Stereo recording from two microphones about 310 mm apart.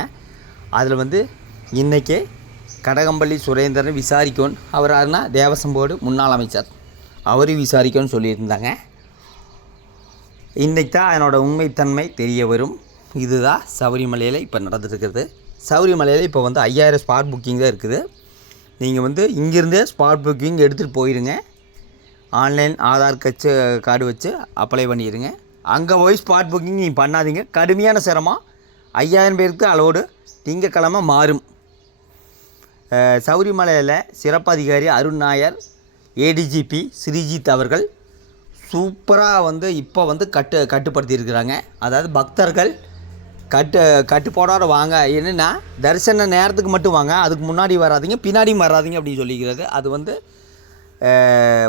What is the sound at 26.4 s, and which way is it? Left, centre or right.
Speech, right.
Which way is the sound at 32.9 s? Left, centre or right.
Right.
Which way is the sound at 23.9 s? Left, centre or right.
Centre.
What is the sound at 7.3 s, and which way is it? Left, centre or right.
Speech, right.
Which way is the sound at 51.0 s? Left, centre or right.
Right.